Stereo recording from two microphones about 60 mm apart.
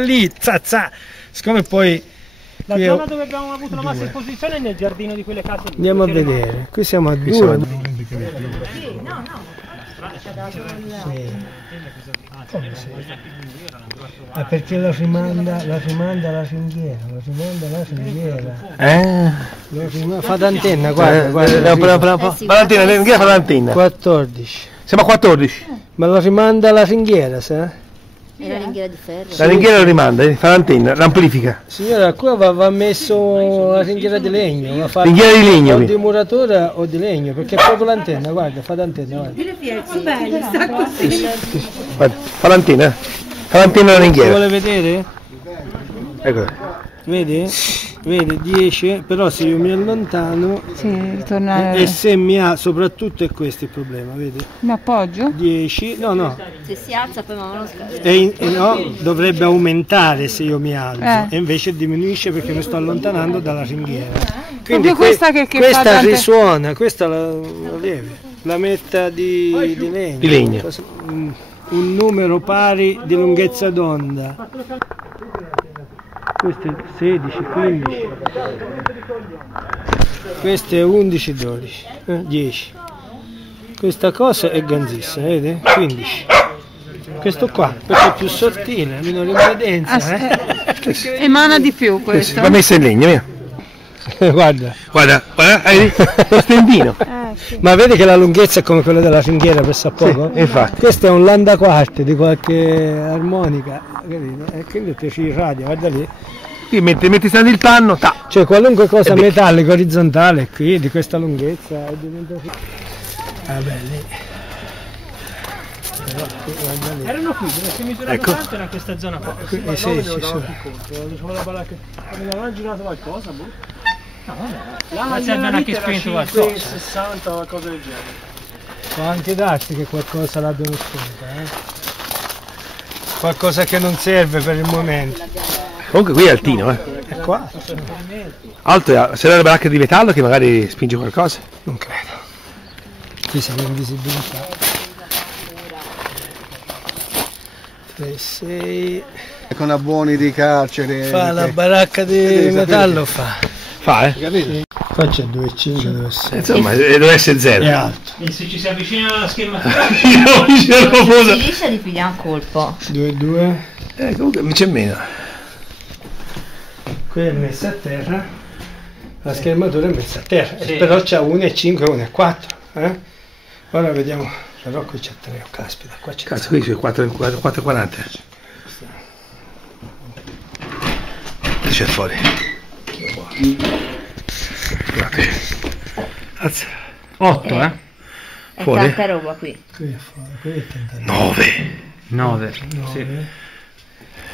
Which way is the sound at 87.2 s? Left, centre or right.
Centre.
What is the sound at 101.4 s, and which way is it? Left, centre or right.
A man's voice, left.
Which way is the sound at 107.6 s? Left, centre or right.
Centre.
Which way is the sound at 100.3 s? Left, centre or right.
Left.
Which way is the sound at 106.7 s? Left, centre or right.
Centre.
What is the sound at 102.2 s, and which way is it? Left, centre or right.
Speech, left.